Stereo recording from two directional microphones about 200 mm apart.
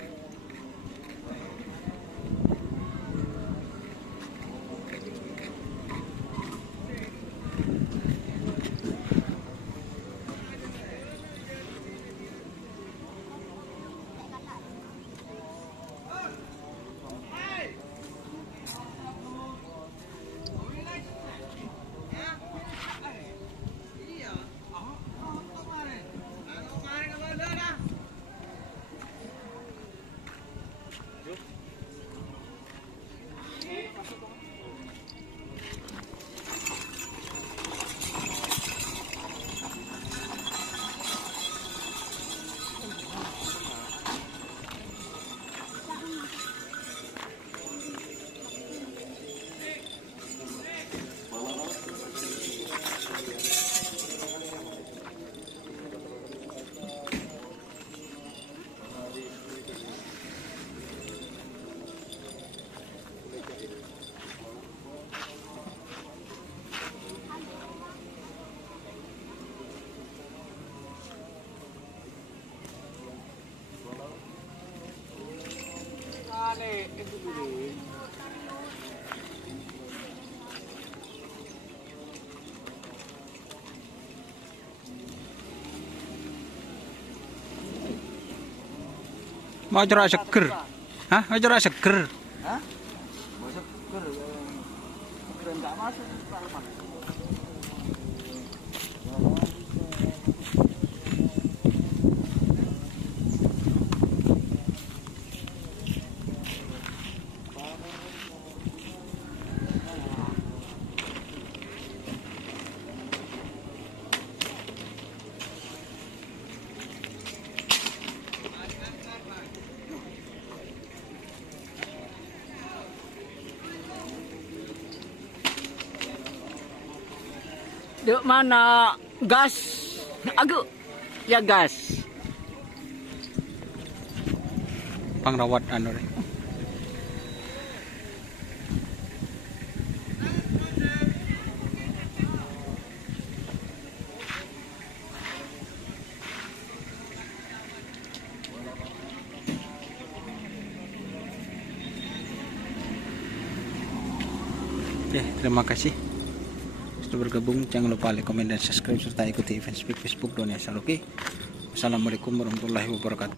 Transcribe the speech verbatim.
Itu dulu. Mau cara seger? Hah? Mau cara seger? Hah? Mau seger? Seger enggak masuk Salman. Di mana gas? Aku ya gas. Pangrawat anu. Oke, terima kasih sudah bergabung. Jangan lupa like, komen, dan subscribe serta ikuti Facebook Facebook Doni Asal. Oke. Wassalamualaikum warahmatullahi wabarakatuh.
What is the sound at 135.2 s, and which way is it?
A man's voice, 5° left (ahead or behind).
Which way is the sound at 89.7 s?
Centre (ahead or behind).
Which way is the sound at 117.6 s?
40° left (ahead or behind).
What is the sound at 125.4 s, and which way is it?
Typewriter, 40° left (ahead or behind).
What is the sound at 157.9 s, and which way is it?
Speech, centre (ahead or behind).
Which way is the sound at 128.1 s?
25° left (ahead or behind).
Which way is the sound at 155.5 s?
15° right (ahead or behind).